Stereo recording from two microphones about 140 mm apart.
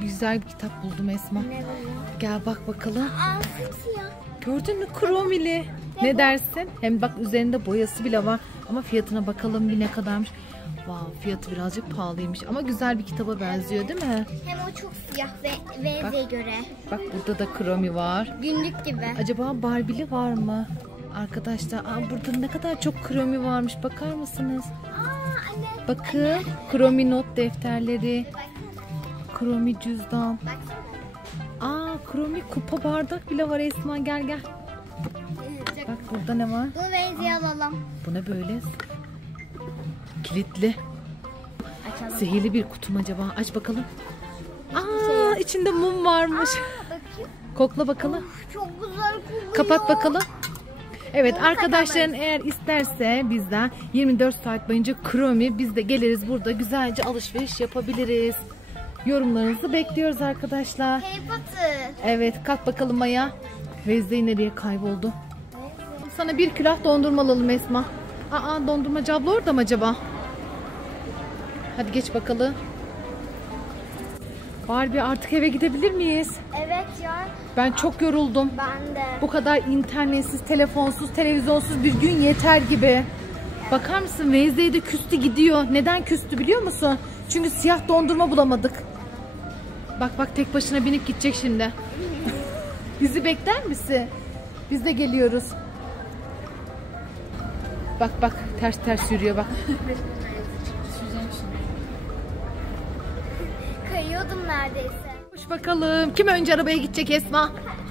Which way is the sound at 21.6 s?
Centre (ahead or behind).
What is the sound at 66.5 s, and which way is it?
A woman's voice, 15° left (ahead or behind).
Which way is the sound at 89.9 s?
5° left (ahead or behind).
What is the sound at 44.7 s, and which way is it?
A woman's voice, 5° left (ahead or behind).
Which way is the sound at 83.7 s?
Centre (ahead or behind).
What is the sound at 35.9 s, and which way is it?
Speech, 15° left (ahead or behind).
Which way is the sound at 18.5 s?
90° right.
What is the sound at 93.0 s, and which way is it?
A woman's voice, 10° left (ahead or behind).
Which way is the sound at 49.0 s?
15° right (ahead or behind).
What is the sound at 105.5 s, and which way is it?
Speech, 10° right (ahead or behind).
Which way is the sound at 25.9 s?
5° left (ahead or behind).